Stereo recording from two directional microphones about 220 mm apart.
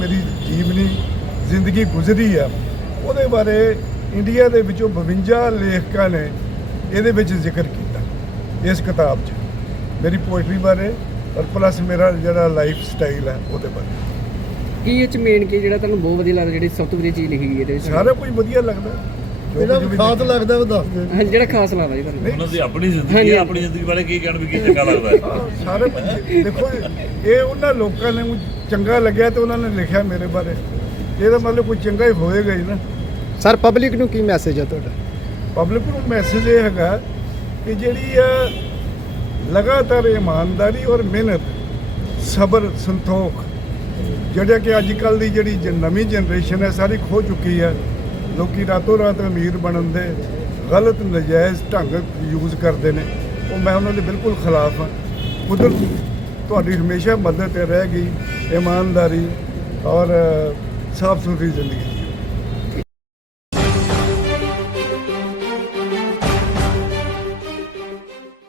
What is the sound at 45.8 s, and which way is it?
Speech, centre (ahead or behind).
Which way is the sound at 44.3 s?
Centre (ahead or behind).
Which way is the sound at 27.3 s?
Centre (ahead or behind).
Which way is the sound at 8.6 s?
Centre (ahead or behind).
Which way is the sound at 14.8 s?
45° right (ahead or behind).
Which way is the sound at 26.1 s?
45° right (ahead or behind).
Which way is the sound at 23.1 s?
45° right (ahead or behind).